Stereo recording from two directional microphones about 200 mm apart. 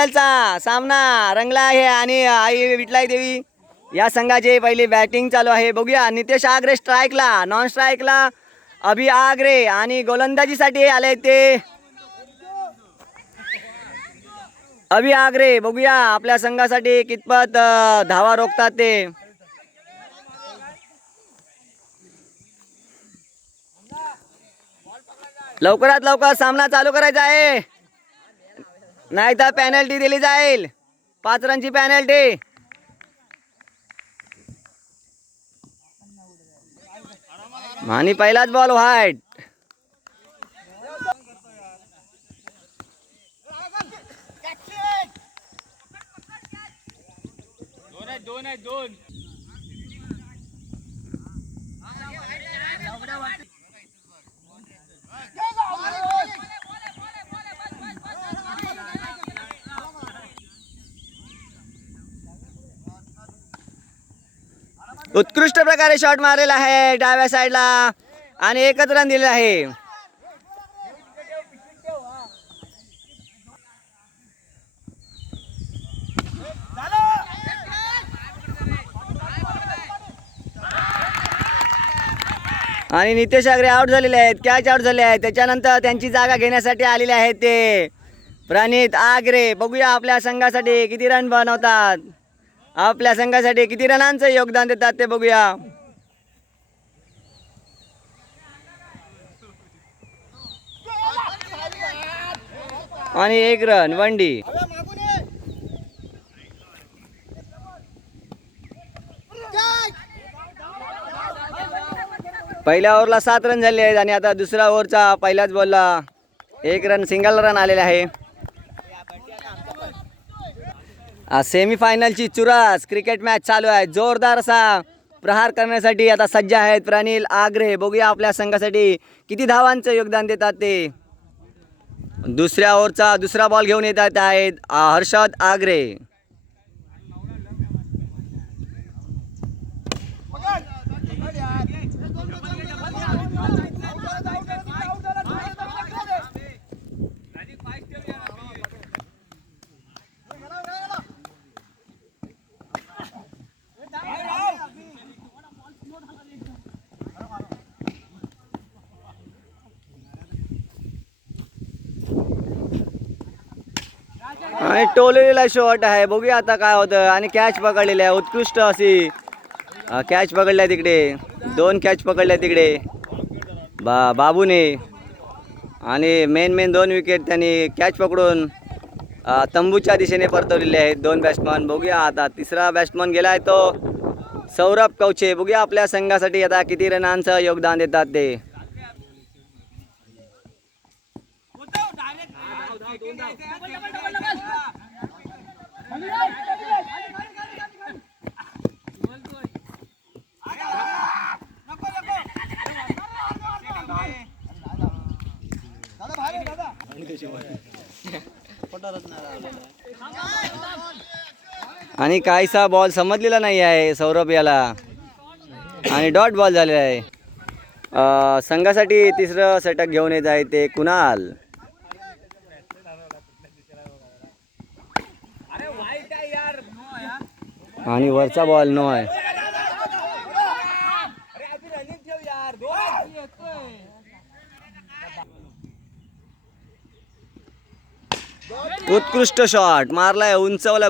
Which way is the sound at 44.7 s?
45° right (ahead or behind).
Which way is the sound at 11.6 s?
55° right (ahead or behind).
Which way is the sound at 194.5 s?
60° right (ahead or behind).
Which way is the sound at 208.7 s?
40° right (ahead or behind).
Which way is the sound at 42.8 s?
50° left (ahead or behind).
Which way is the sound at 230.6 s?
45° left (ahead or behind).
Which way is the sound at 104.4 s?
30° left (ahead or behind).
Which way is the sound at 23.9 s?
45° left (ahead or behind).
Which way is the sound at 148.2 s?
45° left (ahead or behind).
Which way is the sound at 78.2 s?
45° right (ahead or behind).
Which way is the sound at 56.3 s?
55° right (ahead or behind).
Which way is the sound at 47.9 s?
20° right (ahead or behind).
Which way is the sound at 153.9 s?
50° right (ahead or behind).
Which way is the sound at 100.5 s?
40° right (ahead or behind).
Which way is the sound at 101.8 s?
50° right (ahead or behind).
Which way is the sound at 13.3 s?
55° left (ahead or behind).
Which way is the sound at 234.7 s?
55° right (ahead or behind).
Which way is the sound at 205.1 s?
60° left (ahead or behind).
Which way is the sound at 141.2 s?
50° right (ahead or behind).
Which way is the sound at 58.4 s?
55° right (ahead or behind).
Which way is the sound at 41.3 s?
35° left (ahead or behind).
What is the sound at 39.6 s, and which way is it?
Run, 50° right (ahead or behind).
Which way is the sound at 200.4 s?
55° right (ahead or behind).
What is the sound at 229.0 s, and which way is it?
Chatter, 40° left (ahead or behind).